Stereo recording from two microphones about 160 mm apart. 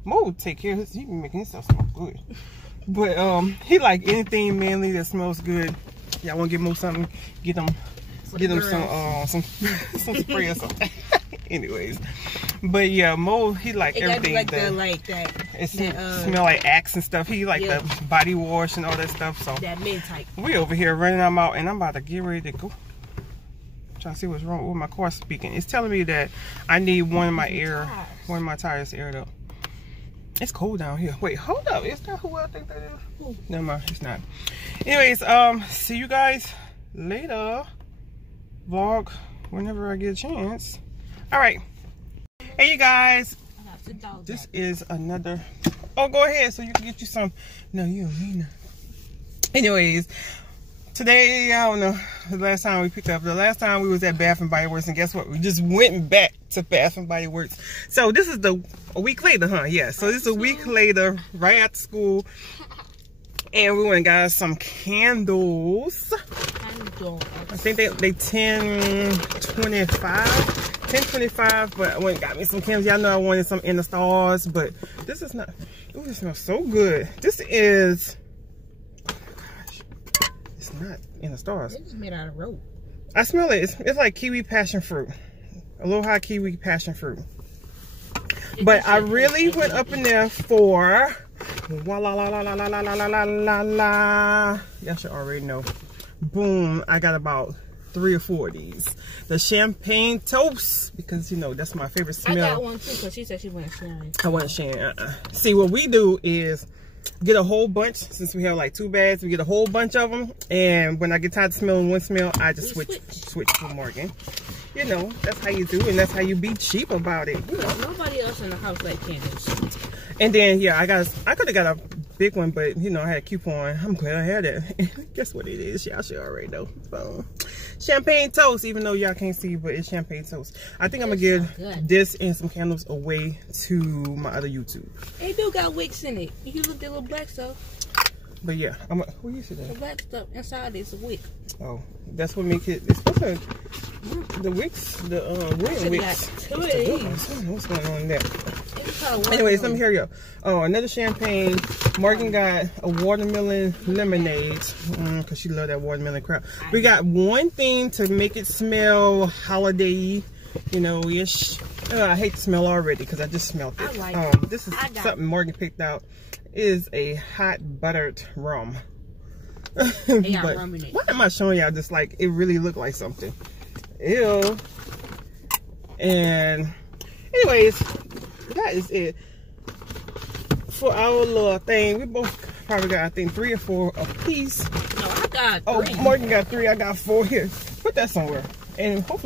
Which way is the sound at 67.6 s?
5° right (ahead or behind).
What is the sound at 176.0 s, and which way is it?
Speech, 25° right (ahead or behind).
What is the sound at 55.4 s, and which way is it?
Speech, 55° right (ahead or behind).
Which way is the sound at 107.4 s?
40° right (ahead or behind).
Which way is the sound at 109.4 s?
20° right (ahead or behind).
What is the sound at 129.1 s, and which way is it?
Speech, 10° right (ahead or behind).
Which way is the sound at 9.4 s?
5° right (ahead or behind).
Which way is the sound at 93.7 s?
20° right (ahead or behind).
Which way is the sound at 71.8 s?
15° right (ahead or behind).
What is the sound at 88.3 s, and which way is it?
Speech, 15° right (ahead or behind).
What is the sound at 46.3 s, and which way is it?
Speech, 30° right (ahead or behind).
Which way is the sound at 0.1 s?
5° right (ahead or behind).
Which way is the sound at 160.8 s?
30° right (ahead or behind).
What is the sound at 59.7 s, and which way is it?
Speech, 10° right (ahead or behind).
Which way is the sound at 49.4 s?
30° right (ahead or behind).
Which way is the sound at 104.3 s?
35° right (ahead or behind).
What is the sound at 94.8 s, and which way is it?
Speech, 20° right (ahead or behind).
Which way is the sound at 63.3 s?
10° right (ahead or behind).